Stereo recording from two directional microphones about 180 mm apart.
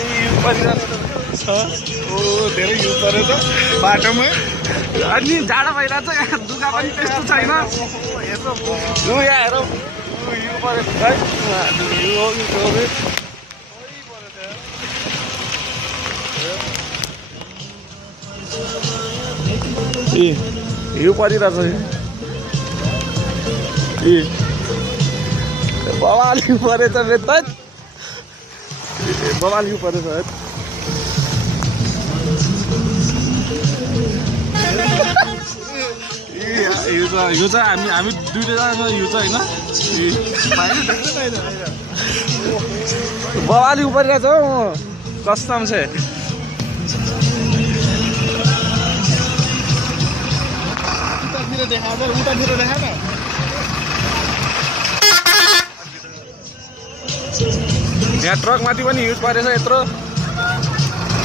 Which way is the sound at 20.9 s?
15° right (ahead or behind).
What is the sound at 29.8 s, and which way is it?
Speech, 15° right (ahead or behind).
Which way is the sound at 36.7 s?
25° right (ahead or behind).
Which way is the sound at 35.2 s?
25° right (ahead or behind).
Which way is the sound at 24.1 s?
25° right (ahead or behind).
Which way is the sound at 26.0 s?
25° right (ahead or behind).